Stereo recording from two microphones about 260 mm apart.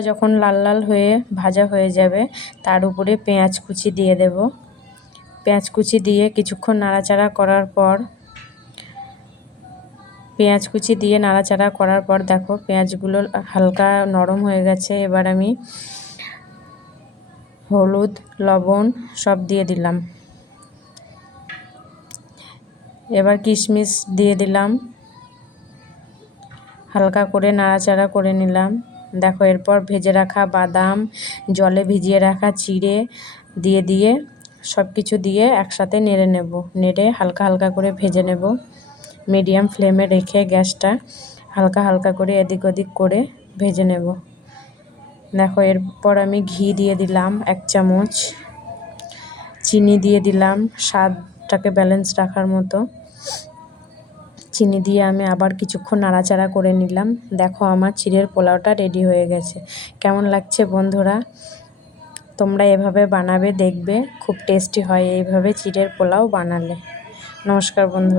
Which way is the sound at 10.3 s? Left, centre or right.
Left.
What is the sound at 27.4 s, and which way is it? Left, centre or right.
A woman's voice, centre.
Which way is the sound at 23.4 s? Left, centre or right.
Centre.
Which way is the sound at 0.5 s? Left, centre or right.
Left.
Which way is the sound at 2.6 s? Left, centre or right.
Left.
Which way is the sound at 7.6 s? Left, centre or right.
Left.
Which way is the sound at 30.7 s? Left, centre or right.
Centre.